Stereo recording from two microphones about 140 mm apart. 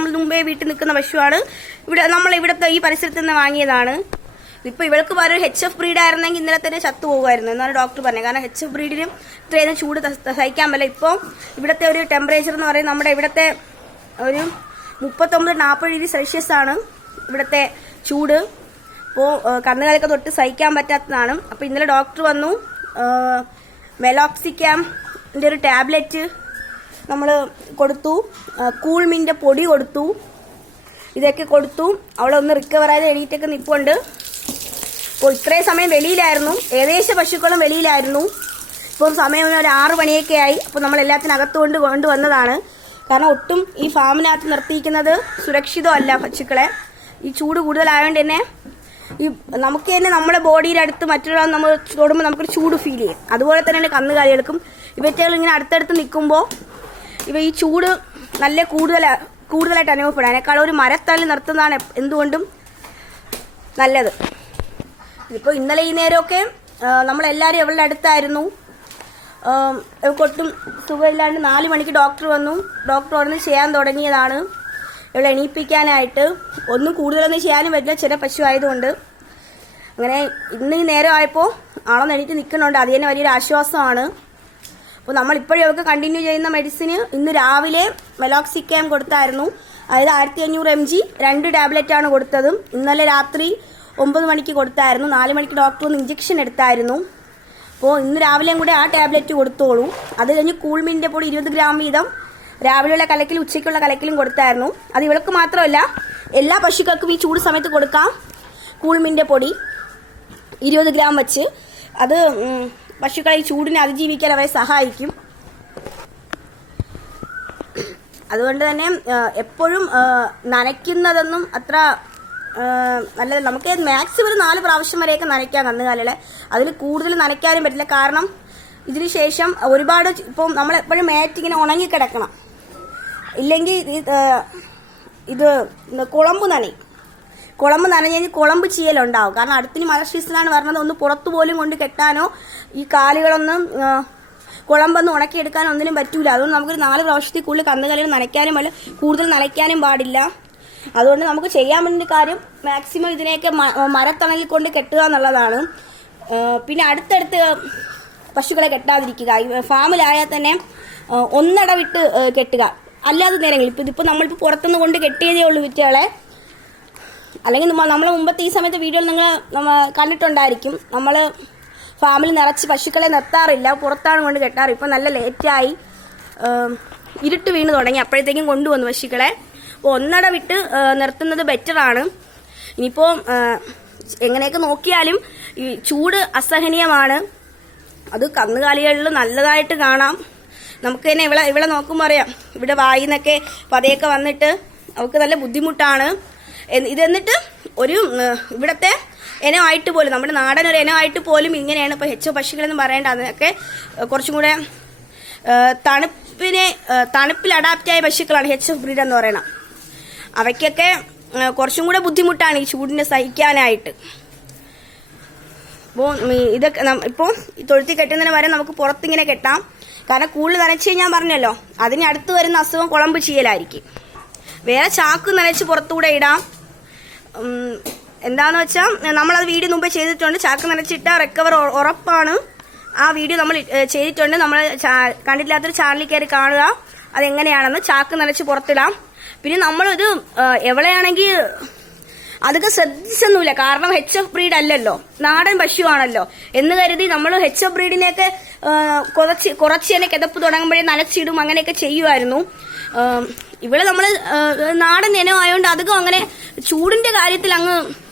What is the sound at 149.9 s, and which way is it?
A woman's voice, 55° right (ahead or behind).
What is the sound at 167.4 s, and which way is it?
A woman's voice, 35° right (ahead or behind).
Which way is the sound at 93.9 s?
25° right (ahead or behind).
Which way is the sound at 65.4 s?
30° right (ahead or behind).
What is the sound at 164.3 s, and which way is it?
A woman's voice, 60° right (ahead or behind).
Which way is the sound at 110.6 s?
30° right (ahead or behind).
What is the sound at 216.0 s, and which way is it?
A woman's voice, centre (ahead or behind).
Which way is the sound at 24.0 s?
15° right (ahead or behind).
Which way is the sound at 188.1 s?
20° left (ahead or behind).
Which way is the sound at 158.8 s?
40° right (ahead or behind).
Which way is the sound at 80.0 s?
20° right (ahead or behind).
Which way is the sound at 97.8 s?
25° right (ahead or behind).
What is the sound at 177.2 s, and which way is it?
A woman's voice, 5° right (ahead or behind).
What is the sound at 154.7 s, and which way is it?
A woman's voice, 50° right (ahead or behind).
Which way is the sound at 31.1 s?
15° right (ahead or behind).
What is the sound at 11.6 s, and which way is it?
Speech, 15° right (ahead or behind).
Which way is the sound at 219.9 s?
30° right (ahead or behind).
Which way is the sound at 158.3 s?
30° right (ahead or behind).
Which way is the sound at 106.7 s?
35° right (ahead or behind).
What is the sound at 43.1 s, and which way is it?
A woman's voice, 35° right (ahead or behind).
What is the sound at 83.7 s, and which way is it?
A woman's voice, 30° right (ahead or behind).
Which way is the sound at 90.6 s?
20° right (ahead or behind).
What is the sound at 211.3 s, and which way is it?
A woman's voice, centre (ahead or behind).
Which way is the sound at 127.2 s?
40° right (ahead or behind).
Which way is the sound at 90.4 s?
40° right (ahead or behind).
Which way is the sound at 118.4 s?
30° right (ahead or behind).